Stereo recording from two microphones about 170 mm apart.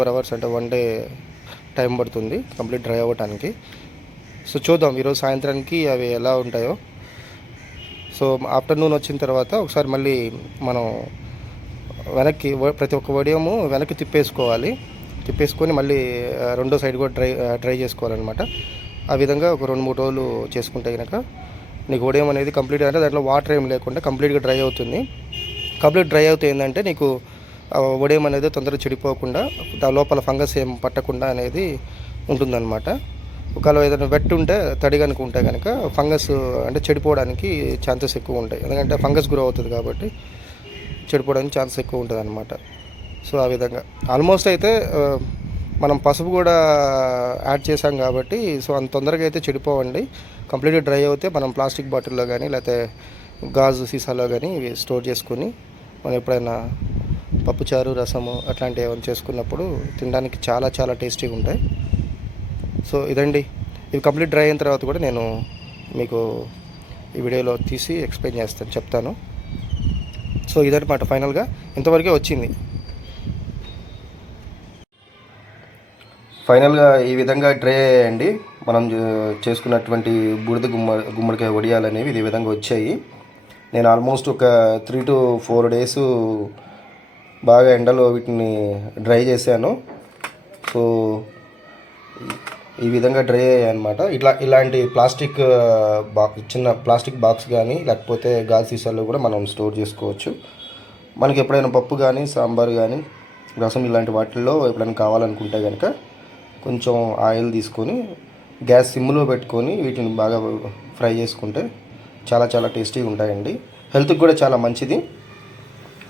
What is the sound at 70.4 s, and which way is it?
Speech, 10° right (ahead or behind).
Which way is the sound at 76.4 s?
Centre (ahead or behind).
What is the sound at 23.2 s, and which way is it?
Speech, 10° right (ahead or behind).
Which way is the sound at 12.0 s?
5° right (ahead or behind).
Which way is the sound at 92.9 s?
5° left (ahead or behind).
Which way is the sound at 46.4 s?
10° right (ahead or behind).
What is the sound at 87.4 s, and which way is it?
Speech, 5° left (ahead or behind).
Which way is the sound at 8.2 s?
10° right (ahead or behind).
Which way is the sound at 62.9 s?
5° right (ahead or behind).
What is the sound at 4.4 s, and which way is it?
Speech, 10° right (ahead or behind).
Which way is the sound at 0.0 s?
5° right (ahead or behind).